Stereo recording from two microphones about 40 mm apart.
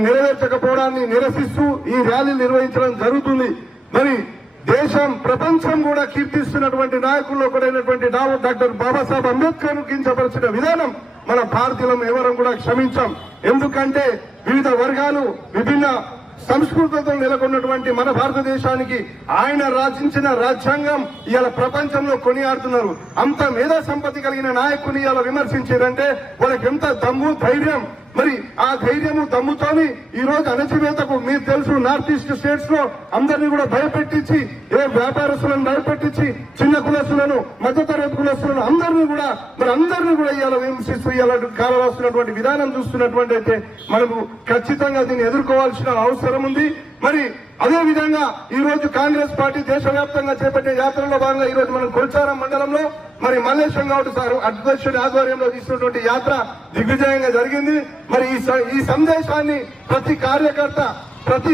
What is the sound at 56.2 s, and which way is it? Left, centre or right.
A man's voice, centre.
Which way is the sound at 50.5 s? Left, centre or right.
Centre.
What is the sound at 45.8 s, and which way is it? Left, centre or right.
A man's voice, centre.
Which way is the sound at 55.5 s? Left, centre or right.
Right.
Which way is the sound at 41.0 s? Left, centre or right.
Centre.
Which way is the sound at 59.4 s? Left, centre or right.
Centre.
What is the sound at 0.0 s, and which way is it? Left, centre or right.
A man's voice, centre.